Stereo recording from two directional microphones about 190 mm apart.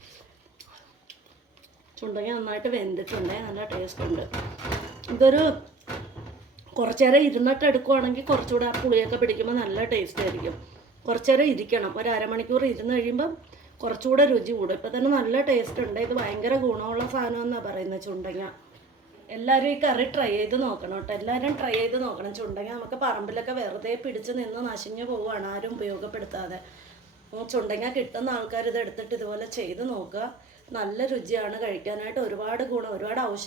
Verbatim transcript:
ചുണ്ടങ്ങ നന്നായിട്ട് വെന്തിട്ടുണ്ട്, നല്ല ടേസ്റ്റ് ഉണ്ട്. ഇതൊരു കുറച്ചു നേരം ഇരുന്നിട്ട് എടുക്കുവാണെങ്കിൽ കുറച്ചുകൂടെ ആ പുളിയൊക്കെ പിടിക്കുമ്പോൾ നല്ല ടേസ്റ്റ് ആയിരിക്കും. കുറച്ചു നേരം ഇരിക്കണം, ഒരു അരമണിക്കൂർ ഇരുന്ന് കഴിയുമ്പം കുറച്ചുകൂടെ രുചി കൂടും. ഇപ്പം തന്നെ നല്ല ടേസ്റ്റ് ഉണ്ട്. ഇത് ഭയങ്കര ഗുണമുള്ള സാധനമെന്നാണ് പറയുന്നത് ചുണ്ടങ്ങ. എല്ലാവരും ഈ കറി ട്രൈ ചെയ്ത് നോക്കണം കേട്ടോ. എല്ലാവരും ട്രൈ ചെയ്ത് നോക്കണം. ചുണ്ടങ്ങ നമുക്ക് പറമ്പിലൊക്കെ വെറുതെ പിടിച്ച് നിന്ന് നശിഞ്ഞു പോവുകയാണ്, ആരും ഉപയോഗപ്പെടുത്താതെ. ചുണ്ടങ്ങ കിട്ടുന്ന ആൾക്കാർ ഇത് എടുത്തിട്ട് ഇതുപോലെ ചെയ്ത് നോക്കുക. നല്ല രുചിയാണ് കഴിക്കാനായിട്ട്. ഒരുപാട് ഗുണം, ഒരുപാട് ഔഷധം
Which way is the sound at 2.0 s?
45° right (ahead or behind).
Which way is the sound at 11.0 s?
45° right (ahead or behind).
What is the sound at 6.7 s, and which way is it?
A woman's voice, 45° right (ahead or behind).